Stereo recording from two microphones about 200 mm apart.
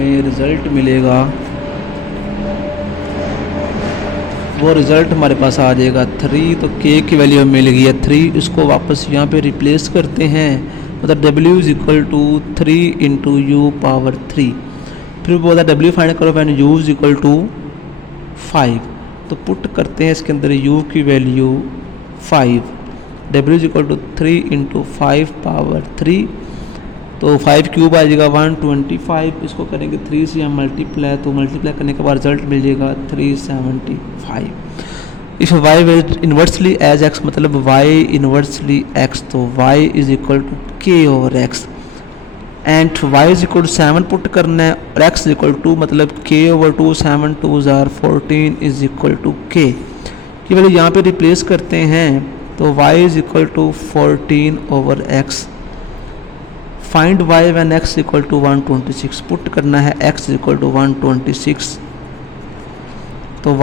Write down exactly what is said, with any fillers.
Result मिलेगा वो result हमारे पास आ जाएगा थ्री। तो के की वैल्यू मिल गई है थ्री, इसको वापस यहाँ पे रिप्लेस करते हैं, मतलब W is equal to three into you power three. फिर बोला डब्ल्यू फाइंड करो when you is equal to five. तो पुट करते हैं इसके अंदर u की value five, w is equal to three into five power three. तो फाइव क्यूब आ जाएगा वन ट्वेंटी फाइव, इसको करेंगे थ्री से हम मल्टीप्लाई, तो मल्टीप्लाई करने के बाद रिजल्ट मिल जाएगा three seventy five. If y inversely as x, मतलब y इन्वर्सली x, तो y is equal to k और x, and y is equal to seven put करना है और x इज इक्वल टू मतलब k over to, seven to tsar fourteen is equal to k की value यहाँ पे replace करते हैं। तो y is equal to fourteen over x, find y when x equal to one twenty six, put करना है x is equal to one twenty six. तो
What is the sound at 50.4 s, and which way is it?
A man's voice, 50° left (ahead or behind).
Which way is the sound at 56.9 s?
50° left (ahead or behind).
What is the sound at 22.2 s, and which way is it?
A man's voice, 45° left (ahead or behind).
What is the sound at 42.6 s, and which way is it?
A man's voice, 50° left (ahead or behind).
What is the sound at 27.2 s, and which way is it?
A man's voice, 45° left (ahead or behind).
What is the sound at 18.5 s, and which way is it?
A man's voice, 40° left (ahead or behind).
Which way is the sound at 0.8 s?
50° left (ahead or behind).